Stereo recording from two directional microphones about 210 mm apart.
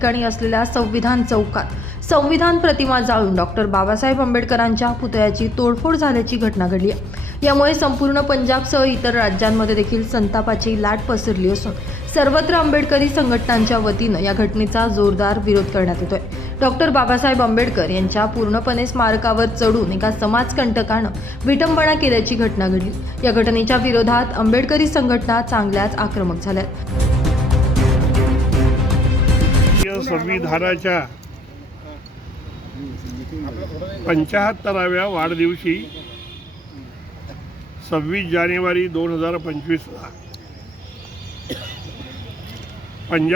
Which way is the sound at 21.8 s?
10° left (ahead or behind).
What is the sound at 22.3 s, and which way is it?
A woman's voice, 15° left (ahead or behind).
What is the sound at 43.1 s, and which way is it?
Speech, 5° left (ahead or behind).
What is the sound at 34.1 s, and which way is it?
Speech, 5° left (ahead or behind).